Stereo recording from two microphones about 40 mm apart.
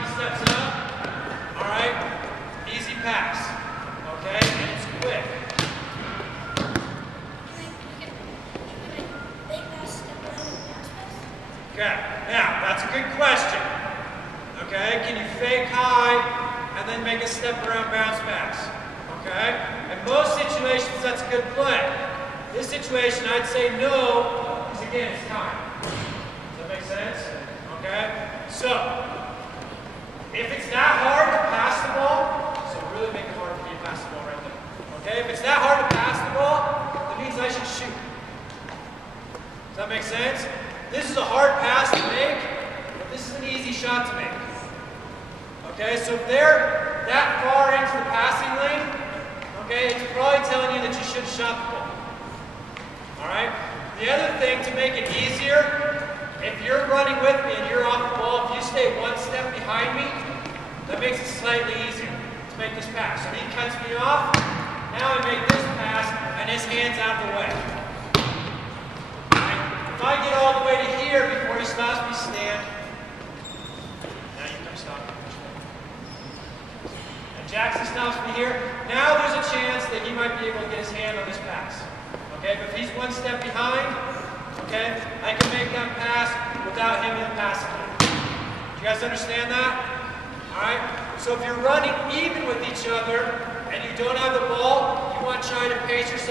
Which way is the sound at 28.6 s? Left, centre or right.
Centre.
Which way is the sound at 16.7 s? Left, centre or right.
Centre.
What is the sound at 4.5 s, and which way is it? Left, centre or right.
Basketball bounce, centre.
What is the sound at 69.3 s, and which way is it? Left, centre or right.
Basketball bounce, centre.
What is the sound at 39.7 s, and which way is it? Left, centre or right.
A man's voice, centre.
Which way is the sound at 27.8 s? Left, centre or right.
Centre.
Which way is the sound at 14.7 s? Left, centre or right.
Centre.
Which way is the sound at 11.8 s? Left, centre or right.
Centre.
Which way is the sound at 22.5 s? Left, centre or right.
Centre.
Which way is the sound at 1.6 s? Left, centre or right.
Centre.